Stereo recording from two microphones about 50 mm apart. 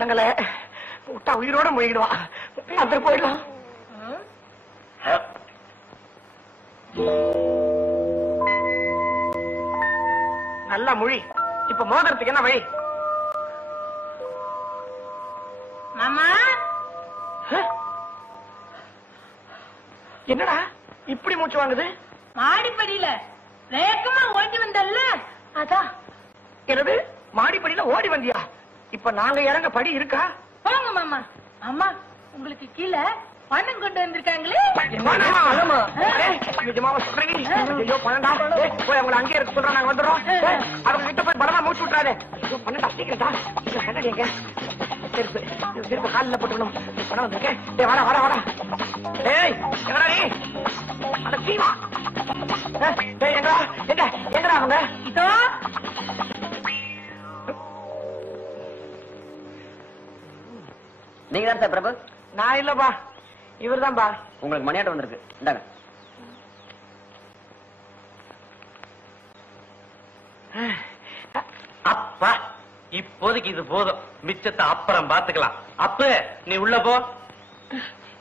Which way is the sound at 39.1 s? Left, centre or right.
Left.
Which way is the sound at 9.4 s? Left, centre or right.
Left.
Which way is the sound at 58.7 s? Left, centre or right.
Left.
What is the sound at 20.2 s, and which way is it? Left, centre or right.
A woman's voice, left.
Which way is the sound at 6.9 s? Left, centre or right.
Left.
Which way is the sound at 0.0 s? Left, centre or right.
Left.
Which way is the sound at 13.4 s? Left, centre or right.
Left.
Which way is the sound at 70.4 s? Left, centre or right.
Left.